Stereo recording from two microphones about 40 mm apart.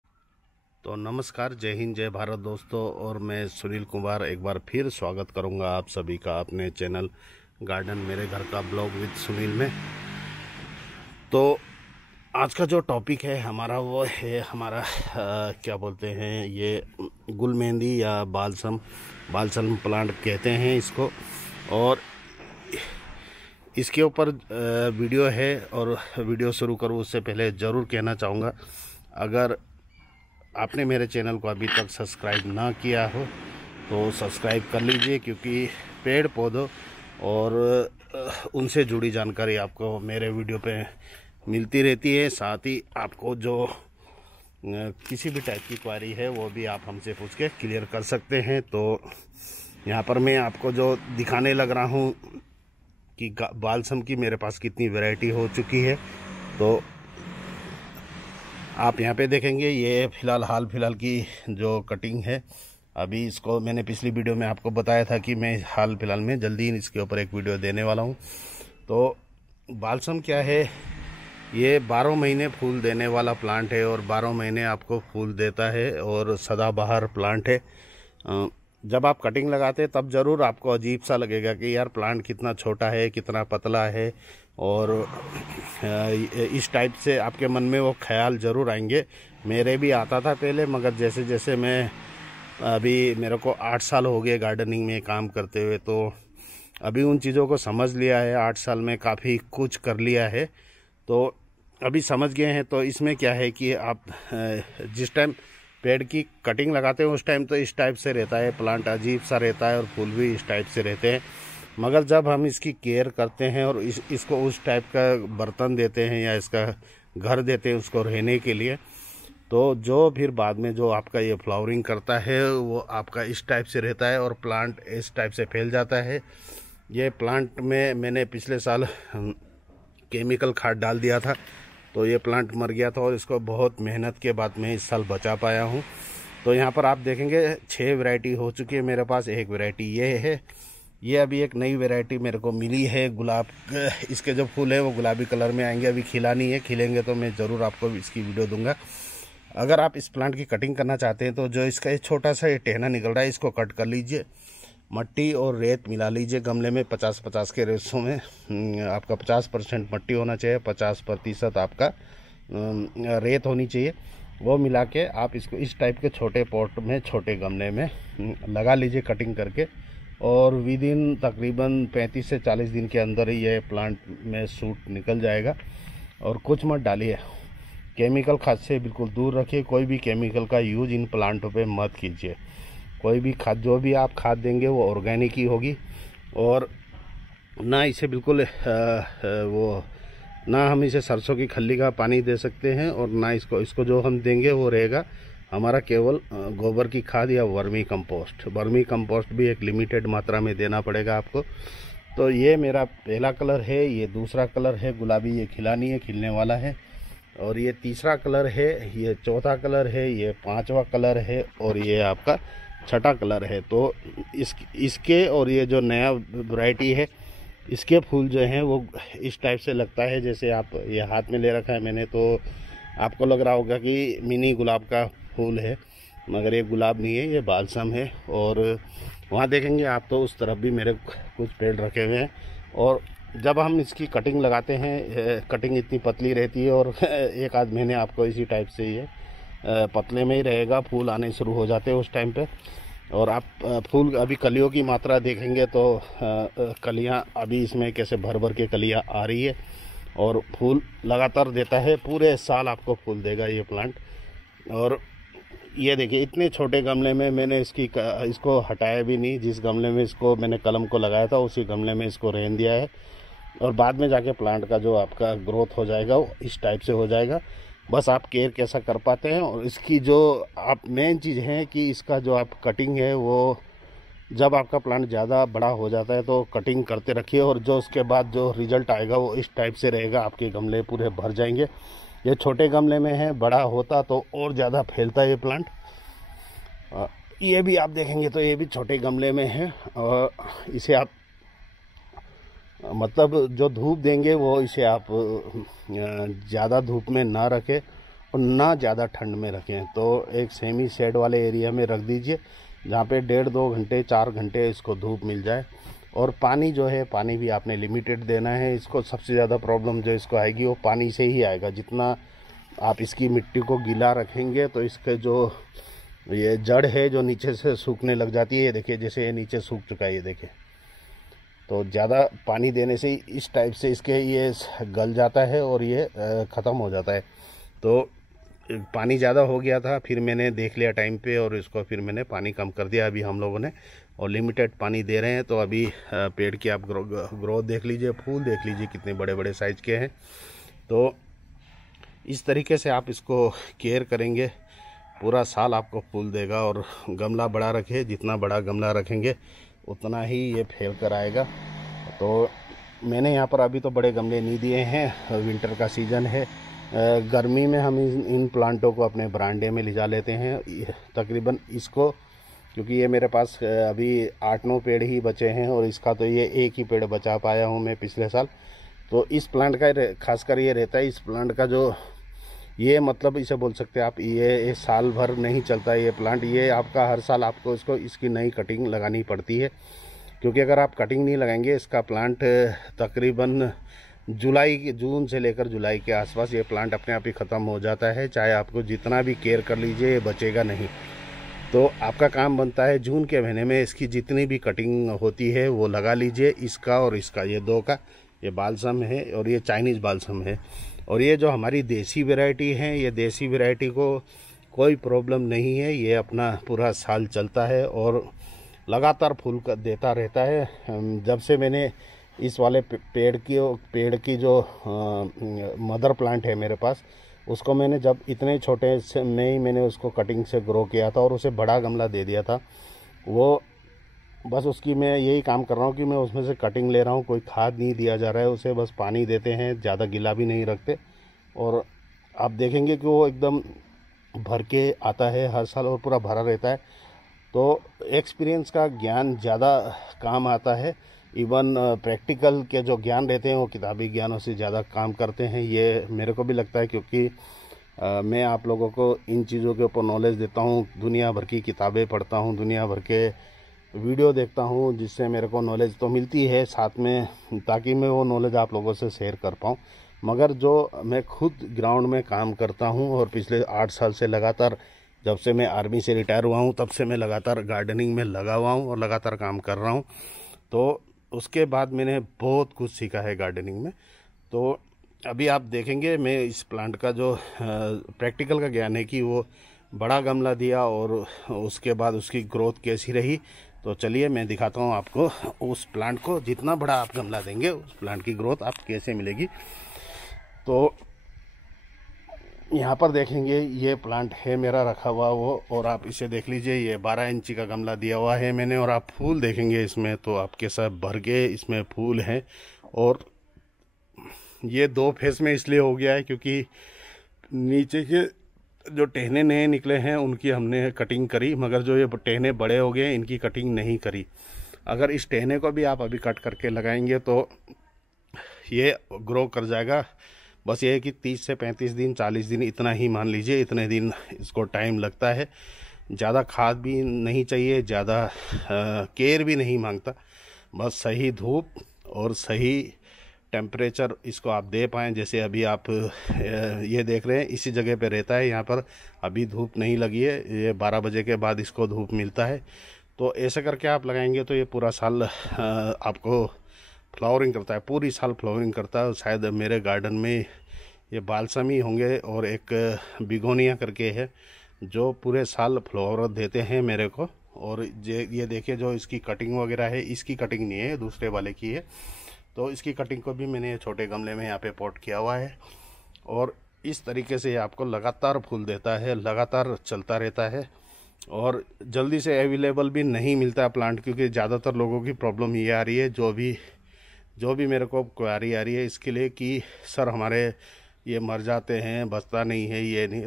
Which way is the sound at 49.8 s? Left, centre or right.
Right.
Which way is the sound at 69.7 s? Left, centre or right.
Right.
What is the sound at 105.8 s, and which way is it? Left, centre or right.
Speech, right.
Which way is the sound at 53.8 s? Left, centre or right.
Right.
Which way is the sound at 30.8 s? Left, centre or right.
Right.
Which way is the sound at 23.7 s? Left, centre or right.
Right.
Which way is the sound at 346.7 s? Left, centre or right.
Centre.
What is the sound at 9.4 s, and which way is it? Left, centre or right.
Speech, centre.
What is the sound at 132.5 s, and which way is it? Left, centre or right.
Speech, right.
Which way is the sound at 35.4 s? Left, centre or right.
Right.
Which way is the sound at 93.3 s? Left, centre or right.
Right.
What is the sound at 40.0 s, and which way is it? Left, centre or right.
Speech, right.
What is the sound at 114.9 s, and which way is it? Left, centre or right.
Speech, right.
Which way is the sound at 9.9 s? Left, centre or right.
Centre.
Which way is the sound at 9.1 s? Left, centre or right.
Centre.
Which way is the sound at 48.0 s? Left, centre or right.
Right.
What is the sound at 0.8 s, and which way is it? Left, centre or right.
Speech, centre.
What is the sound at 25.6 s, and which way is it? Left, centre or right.
Speech, right.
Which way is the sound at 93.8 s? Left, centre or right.
Right.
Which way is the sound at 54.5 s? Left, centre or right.
Right.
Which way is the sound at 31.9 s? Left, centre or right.
Right.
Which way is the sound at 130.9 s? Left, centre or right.
Right.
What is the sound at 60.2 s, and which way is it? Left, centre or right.
A man's voice, centre.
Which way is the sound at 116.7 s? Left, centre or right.
Right.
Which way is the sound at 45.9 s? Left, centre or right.
Right.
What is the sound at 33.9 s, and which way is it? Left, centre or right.
Speech, right.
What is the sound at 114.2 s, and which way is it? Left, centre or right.
Speech, right.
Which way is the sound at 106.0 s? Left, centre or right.
Right.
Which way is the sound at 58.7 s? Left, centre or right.
Right.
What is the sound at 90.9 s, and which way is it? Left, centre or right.
Speech, right.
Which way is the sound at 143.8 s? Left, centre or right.
Right.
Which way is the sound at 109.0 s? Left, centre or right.
Right.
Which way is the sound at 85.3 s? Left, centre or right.
Right.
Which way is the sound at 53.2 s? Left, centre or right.
Right.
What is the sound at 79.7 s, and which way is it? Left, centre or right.
Speech, right.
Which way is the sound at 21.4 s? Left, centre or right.
Centre.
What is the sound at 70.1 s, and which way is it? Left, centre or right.
Speech, right.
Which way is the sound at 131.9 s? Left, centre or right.
Right.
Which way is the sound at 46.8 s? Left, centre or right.
Right.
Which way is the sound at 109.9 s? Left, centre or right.
Centre.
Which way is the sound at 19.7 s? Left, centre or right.
Centre.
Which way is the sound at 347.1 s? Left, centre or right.
Right.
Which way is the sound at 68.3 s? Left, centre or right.
Right.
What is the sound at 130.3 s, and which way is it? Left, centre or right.
Speech, right.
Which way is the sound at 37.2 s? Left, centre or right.
Right.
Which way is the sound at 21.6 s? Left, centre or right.
Centre.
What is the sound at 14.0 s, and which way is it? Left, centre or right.
Speech, centre.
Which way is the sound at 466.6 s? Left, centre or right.
Right.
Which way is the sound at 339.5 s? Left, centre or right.
Centre.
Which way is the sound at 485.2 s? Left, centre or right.
Centre.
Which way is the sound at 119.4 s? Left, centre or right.
Right.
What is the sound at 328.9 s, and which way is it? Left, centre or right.
Speech, centre.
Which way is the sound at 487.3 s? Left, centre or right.
Right.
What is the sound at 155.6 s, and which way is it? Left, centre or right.
Speech, right.